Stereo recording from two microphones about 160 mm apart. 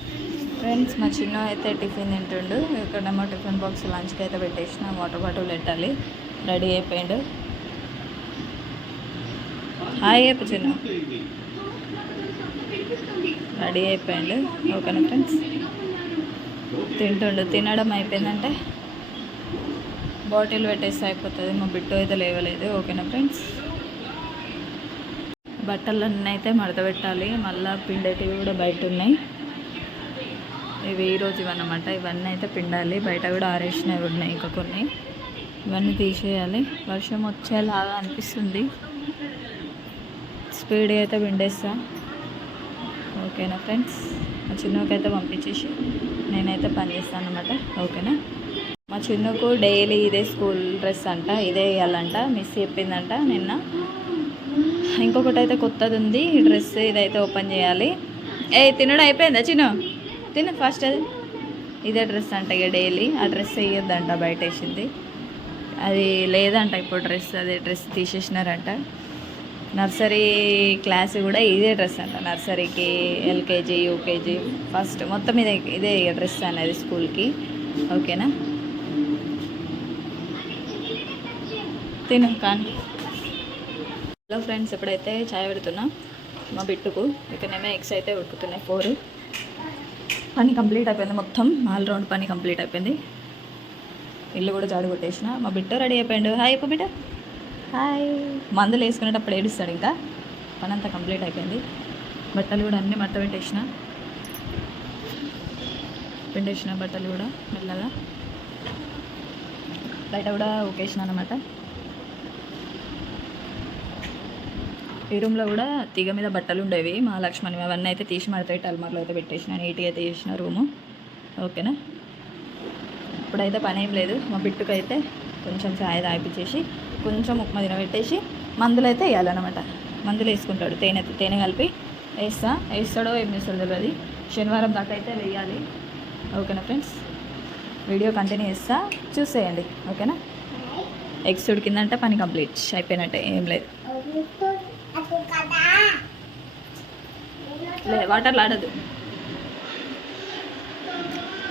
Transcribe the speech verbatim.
Friends మా చిన్న అయితే టిఫిన్ తింటుండు. ఇక్కడేమో టిఫిన్ బాక్స్ లంచ్కి అయితే పెట్టేసిన, వాటర్ బాటిల్ పెట్టాలి. రెడీ అయిపోయిండు. హాయ్ చెప్పు చిన్న. రెడీ అయిపోయిండు. ఓకేనా ఫ్రెండ్స్, తింటుండు. తినడం అయిపోయిందంటే బాటిల్ పెట్టేస్తే అయిపోతుంది. మా బిట్టు అయితే లేవలేదు. ఓకేనా ఫ్రెండ్స్, బట్టలన్నీ అయితే మడత పెట్టాలి. మళ్ళీ పిండేటివి కూడా బయట ఉన్నాయి. ఇవి ఈరోజు ఇవన్నమాట. ఇవన్నీ అయితే పిండాలి. బయట కూడా ఆరేసినవి ఉన్నాయి ఇంకా కొన్ని. ఇవన్నీ తీసేయాలి. వర్షం వచ్చేలాగా అనిపిస్తుంది. స్పీడ్గా అయితే పిండేస్తా. ఓకేనా ఫ్రెండ్స్, మా చిన్నకైతే పంపించేసి నేనైతే పని చేస్తాను అనమాట. ఓకేనా, మా చిన్నకు డైలీ ఇదే స్కూల్ డ్రెస్ అంట, ఇదే వేయాలంట. మిస్ చెప్పిందంట నిన్న. ఇంకొకటి అయితే కొత్తది ఉంది ఈ డ్రెస్. ఇదైతే ఓపెన్ చేయాలి. ఏ తినడం అయిపోయిందా చిన్న? తిన ఫస్ట్. అది ఇదే డ్రెస్ అంట ఇక డైలీ. ఆ డ్రెస్ వేయొద్దంట, బయట వేసింది. అది లేదంట ఇప్పుడు డ్రెస్. అదే డ్రెస్ తీసేసినారంట. నర్సరీ క్లాస్ కూడా ఇదే డ్రెస్ అంట. నర్సరీకి, ఎల్కేజీ, యూకేజీ, ఫస్ట్ మొత్తం ఇదే ఇదే డ్రెస్ అనేది స్కూల్కి. ఓకేనా, తిను కానీ. హలో ఫ్రెండ్స్, ఎప్పుడైతే చాయ్ పెడుతున్నా మా బిట్టుకు. ఇక్కడనేమో ఎగ్స్ అయితే ఉడుకుతున్నాయి. ఫోర్ పని కంప్లీట్ అయిపోయింది. మొత్తం ఆల్ రౌండ్ పని కంప్లీట్ అయిపోయింది. ఇల్లు కూడా జాడు కొట్టేసిన. మా బిట్టు రెడీ అయిపోయాడు. హాయ్ అప్పు బిడ్డ. హాయ్. మందులు వేసుకునేటప్పుడు ఏడుస్తాడు. ఇంకా పని అంతా కంప్లీట్ అయిపోయింది. బట్టలు కూడా అన్నీ మడత పెట్టేసిన, పిండేసిన బట్టలు కూడా మెల్లగా. బయట కూడా ఊకేసిన అనమాట. ఈ రూమ్లో కూడా తీగ మీద బట్టలు ఉండేవి మా లక్ష్మణి. అవన్నీ అయితే తీసి మడత అల్మార్లో అయితే పెట్టేసిన. నీట్గా అయితే చేసిన రూము. ఓకేనా, ఇప్పుడైతే పని ఏం లేదు. మా బిట్టుకైతే కొంచెం చాయ్ తాగిపించేసి కొంచెం ఉప్మా తినబెట్టేసి మందులు అయితే వేయాలన్నమాట. మందులు వేసుకుంటాడు. తేనె తేనె కలిపి వేస్తా. వేస్తాడో ఏం చేస్తాడో తెలియదు. శనివారం దాకా అయితే వేయాలి. ఓకేనా ఫ్రెండ్స్, వీడియో కంటిన్యూ చేస్తా, చూసేయండి. ఓకేనా, ఎగ్స్ ఉడికిందంటే పని కంప్లీట్ అయిపోయినట్టే. ఏం లేదు. వాటర్లో ఆడదు.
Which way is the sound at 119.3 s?
5° right (ahead or behind).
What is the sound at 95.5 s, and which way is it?
A woman's voice, 5° left (ahead or behind).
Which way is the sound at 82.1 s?
Centre (ahead or behind).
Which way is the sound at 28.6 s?
35° left (ahead or behind).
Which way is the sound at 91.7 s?
5° right (ahead or behind).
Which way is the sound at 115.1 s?
5° left (ahead or behind).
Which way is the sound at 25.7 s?
Centre (ahead or behind).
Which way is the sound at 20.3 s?
10° right (ahead or behind).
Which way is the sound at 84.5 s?
5° right (ahead or behind).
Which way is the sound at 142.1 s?
25° left (ahead or behind).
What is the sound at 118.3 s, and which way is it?
Speech, 25° right (ahead or behind).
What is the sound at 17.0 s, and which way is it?
A woman's voice, 5° left (ahead or behind).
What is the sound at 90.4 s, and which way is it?
A woman's voice, 5° right (ahead or behind).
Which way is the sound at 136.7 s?
5° right (ahead or behind).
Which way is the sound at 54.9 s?
Centre (ahead or behind).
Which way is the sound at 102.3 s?
20° left (ahead or behind).